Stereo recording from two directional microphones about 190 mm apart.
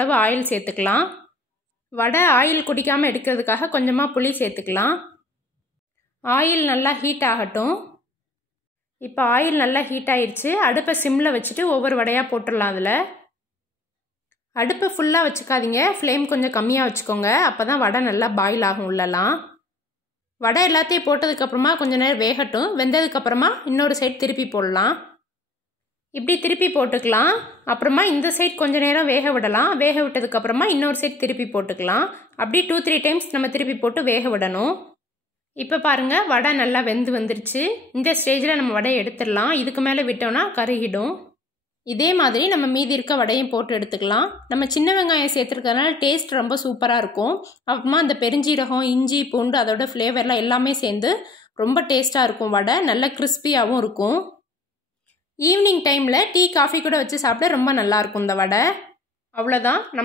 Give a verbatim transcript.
அளவு ஆயில் சேர்த்துக்கலாம். வடை ஆயில் குடிக்காமல் எடுக்கிறதுக்காக கொஞ்சமாக புளி சேர்த்துக்கலாம். ஆயில் நல்லா ஹீட் ஆகட்டும். இப்போ ஆயில் நல்லா ஹீட் ஆயிடுச்சு. அடுப்பை சிம்மில் வச்சுட்டு ஒவ்வொரு வடையாக போட்டுடலாம். அதில் அடுப்பை ஃபுல்லாக வச்சுக்காதீங்க, ஃப்ளேம் கொஞ்சம் கம்மியாக வச்சுக்கோங்க. அப்போ தான் வடை நல்லா பாயில் ஆகும் உள்ளலாம். வடை எல்லாத்தையும் போட்டதுக்கப்புறமா கொஞ்சம் நேரம் வேகட்டும். வெந்ததுக்கப்புறமா இன்னொரு சைட் திருப்பி போடலாம். இப்படி திருப்பி போட்டுக்கலாம். அப்புறமா இந்த சைட் கொஞ்சம் நேரம் வேக விடலாம். வேக விட்டதுக்கப்புறமா இன்னொரு சைட் திருப்பி போட்டுக்கலாம். அப்படி டூ த்ரீ டைம்ஸ் நம்ம திருப்பி போட்டு வேக விடணும். இப்போ பாருங்கள், வடை நல்லா வெந்து வந்துருச்சு. இந்த ஸ்டேஜில் நம்ம வடையை எடுத்துடலாம். இதுக்கு மேலே விட்டோம்னா கருகிடும். இதே மாதிரி நம்ம மீதி இருக்க வடையும் போட்டு எடுத்துக்கலாம். நம்ம சின்ன வெங்காயம் சேர்த்துருக்கறதுனால டேஸ்ட் ரொம்ப சூப்பராக இருக்கும். அப்புறமா அந்த பெருஞ்சீரகம், இஞ்சி, பூண்டு அதோட ஃப்ளேவர்லாம் எல்லாமே சேர்ந்து ரொம்ப டேஸ்ட்டாக இருக்கும். வடை நல்ல கிறிஸ்பியாகவும் இருக்கும். ஈவினிங் டைமில் டீ காஃபி கூட வச்சு சாப்பிட ரொம்ப நல்லாயிருக்கும் இந்த வடை. அவ்வளோதான்.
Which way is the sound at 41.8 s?
20° left (ahead or behind).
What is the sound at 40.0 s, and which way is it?
A woman's voice, 5° left (ahead or behind).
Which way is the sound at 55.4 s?
15° left (ahead or behind).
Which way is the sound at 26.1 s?
10° left (ahead or behind).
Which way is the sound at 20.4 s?
20° left (ahead or behind).